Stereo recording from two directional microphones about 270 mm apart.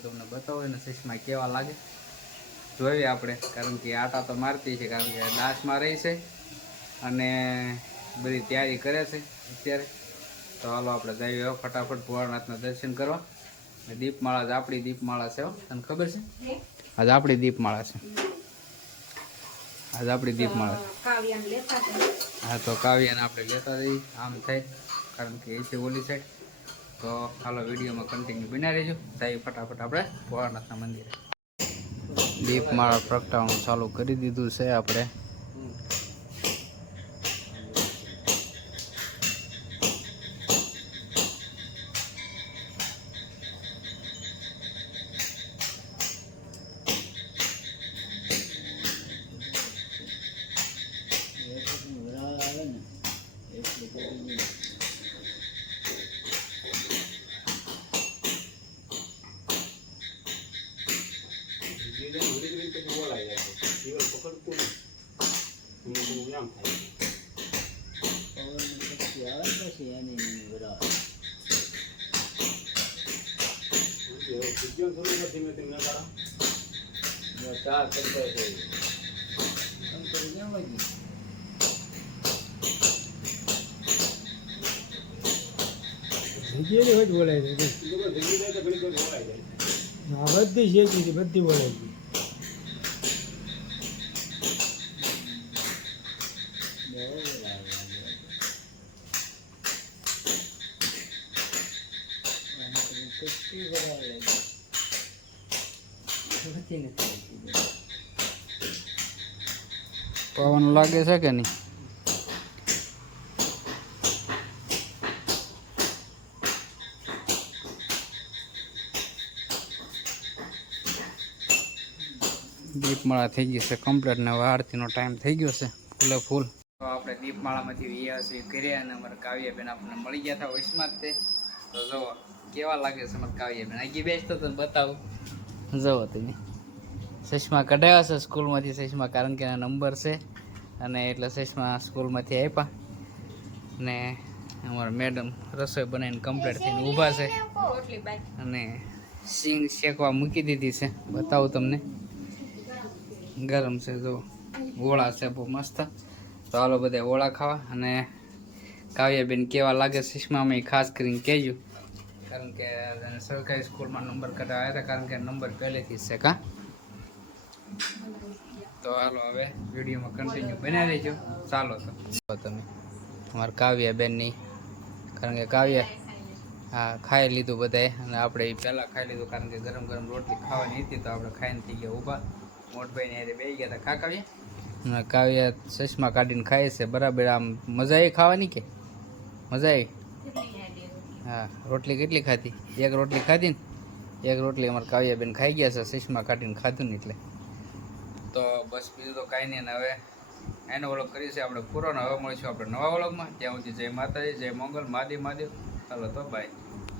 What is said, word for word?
તમને બતાવો ને ચશ્મા કેવા લાગે જોઈએ આપણે, કારણ કે આટા તો મારતી છે, કારણ કે દાસમાં રહી છે અને બધી તૈયારી કરે છે અત્યારે. તો હાલો આપણે જઈએ ફટાફટ ભોળાનાથના દર્શન કરવા. દીપમાળા જ આપણી દીપમાળા છે, તને ખબર છે? આજ આપણી દીપમાળા છે, આજ આપણી દીપમાળા. હા તો કાવ્યાને આપણે લેતા જઈએ, આમ થાય કારણ કે એ છે ઓલી સાઈડ. તો હાલો વિડીયોમાં કન્ટિન્યુ બન્યા રહેજો. જઈએ ફટાફટ આપણે ભોળાનાથના મંદિરે. દીપમાળા પ્રગટાવવાનું ચાલુ કરી દીધું છે આપણે. ચાર બોલાય છે, બધી શેકી બધી બોલાય છે. પવન લાગે છે કે નહીં? દીપમાળા થઈ ગઈ છે કમ્પ્લીટ ને હવે આરતીનો ટાઈમ થઈ ગયો છે ફૂલે ફૂલ. તો આપણે દીપમાળામાંથી વ્યા છે કર્યા અને અમારા કાવ્યાબેન આપણને મળી ગયા હતા વૈશમાં જ તે. તો જુઓ કેવા લાગે છે અમારા કાવ્યાબેન. આગી બેસતો તો બતાવું. જુઓ તમે ચશ્મા કઢાવ્યા છે સ્કૂલમાંથી ચશ્મા, કારણ કે એના નંબર છે અને એટલે ચશ્મા સ્કૂલમાંથી આપ્યા. ને અમારા મેડમ રસોઈ બનાવીને કમ્પ્લીટ થઈને ઊભા છે અને સિંગ શેકવા મૂકી દીધી છે. બતાવું તમને, ગરમ છે જો. ઓળા છે બહુ મસ્ત. તો હાલો બધા ઓળા ખાવા. અને કાવ્યાબેન કેવા લાગે ચશ્મામાં ખાસ કરીને કહેજો, કારણ કે સરકારી સ્કૂલમાં નંબર કઢાવ્યા હતા, કારણ કે નંબર પહેલેથી જ છે કા. તો હાલો હવે વિડીયોમાં કન્ટિન્યુ બન્યા રહેજો. ચાલો તો તમે અમારા કાવ્યાબેનની, કારણ કે કાવ્યા હા ખાઈ લીધું બધાએ અને આપણે એ પહેલાં ખાઈ લીધું, કારણ કે ગરમ ગરમ રોટલી ખાવાની હતી. તો આપણે ખાઈને થઈ ગયા ઊભા. મોટભાઈને હારે બેસી ગયા હતા. ખા કાવ્યા? કાવ્યા ચશ્મા કાઢીને ખાય છે બરાબર. આમ મજા આવી ખાવાની કે મજા આવી? હા. રોટલી કેટલી ખાધી? એક રોટલી ખાધી ને? એક રોટલી અમારે કાવ્યાબેન ખાઈ ગયા છે, ચશ્મા કાઢીને ખાધું ને એટલે. તો બસ બીજું તો કાંઈ નહીં. હવે એનો વ્લોગ કરીએ છીએ આપણે પૂરો. હવે મળીશું આપણે નવા વ્લોગમાં. ત્યાં સુધી જય માતાજી, જય મંગલ, મહાદેવ મહાદેવ. ચાલો તો બાય.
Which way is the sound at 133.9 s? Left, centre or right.
Centre.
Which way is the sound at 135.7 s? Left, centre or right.
Centre.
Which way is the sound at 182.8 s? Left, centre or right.
Centre.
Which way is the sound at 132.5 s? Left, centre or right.
Centre.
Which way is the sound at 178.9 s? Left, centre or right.
Centre.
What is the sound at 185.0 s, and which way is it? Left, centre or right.
Speech, centre.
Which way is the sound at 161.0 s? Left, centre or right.
Centre.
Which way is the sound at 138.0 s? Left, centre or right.
Centre.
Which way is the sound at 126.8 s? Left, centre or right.
Centre.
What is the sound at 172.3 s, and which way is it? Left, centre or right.
Speech, centre.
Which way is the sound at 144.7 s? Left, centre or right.
Centre.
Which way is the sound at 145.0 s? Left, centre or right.
Centre.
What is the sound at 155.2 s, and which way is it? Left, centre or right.
Speech, centre.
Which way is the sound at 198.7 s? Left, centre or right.
Centre.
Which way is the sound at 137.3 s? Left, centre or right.
Centre.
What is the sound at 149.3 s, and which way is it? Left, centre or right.
Speech, centre.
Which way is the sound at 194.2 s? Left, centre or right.
Centre.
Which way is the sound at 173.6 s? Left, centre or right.
Centre.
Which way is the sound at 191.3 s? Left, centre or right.
Centre.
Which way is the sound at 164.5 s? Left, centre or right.
Centre.